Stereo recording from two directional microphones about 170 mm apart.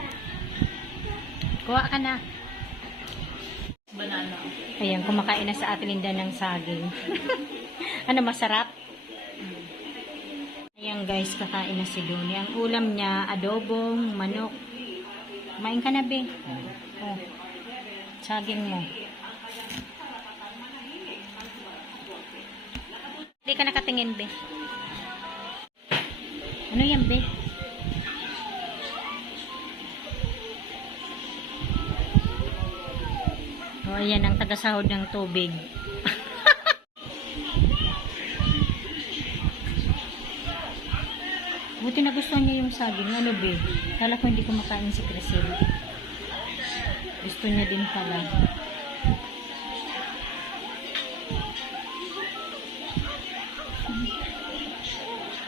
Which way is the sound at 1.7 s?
Centre (ahead or behind).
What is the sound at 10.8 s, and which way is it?
A woman's voice, 5° left (ahead or behind).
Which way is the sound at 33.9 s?
5° left (ahead or behind).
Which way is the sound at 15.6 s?
Centre (ahead or behind).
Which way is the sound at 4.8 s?
5° left (ahead or behind).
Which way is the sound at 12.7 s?
Centre (ahead or behind).